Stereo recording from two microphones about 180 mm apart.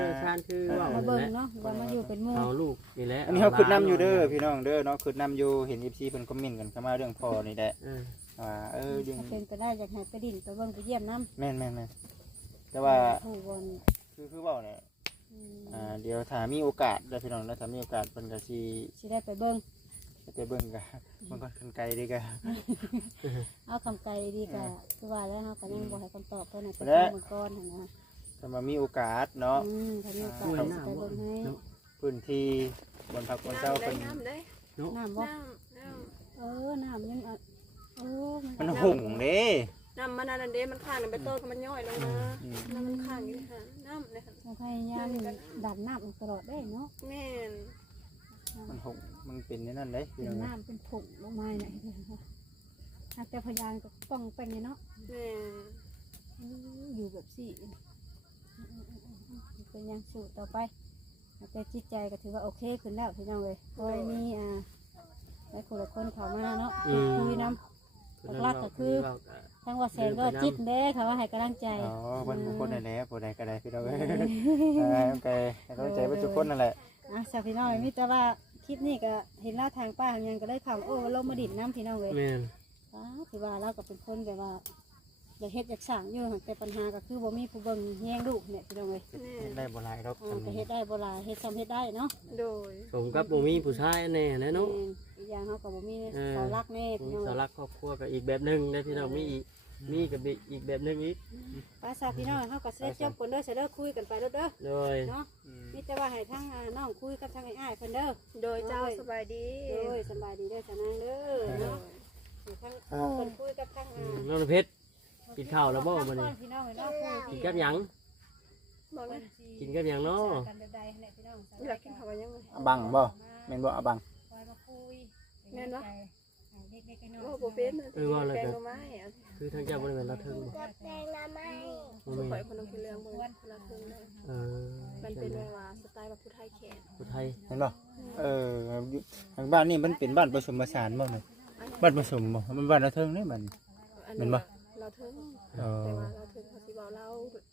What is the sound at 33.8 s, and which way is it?
Speech, 5° right (ahead or behind).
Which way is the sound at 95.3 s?
30° right (ahead or behind).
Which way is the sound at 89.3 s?
5° right (ahead or behind).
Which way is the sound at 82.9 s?
35° right (ahead or behind).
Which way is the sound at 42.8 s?
5° right (ahead or behind).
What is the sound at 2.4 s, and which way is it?
Speech, 65° right (ahead or behind).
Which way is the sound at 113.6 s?
40° right (ahead or behind).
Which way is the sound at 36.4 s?
35° right (ahead or behind).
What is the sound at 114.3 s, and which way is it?
Speech, 70° right (ahead or behind).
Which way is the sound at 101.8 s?
35° right (ahead or behind).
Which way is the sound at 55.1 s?
5° right (ahead or behind).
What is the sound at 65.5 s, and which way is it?
Speech, 30° right (ahead or behind).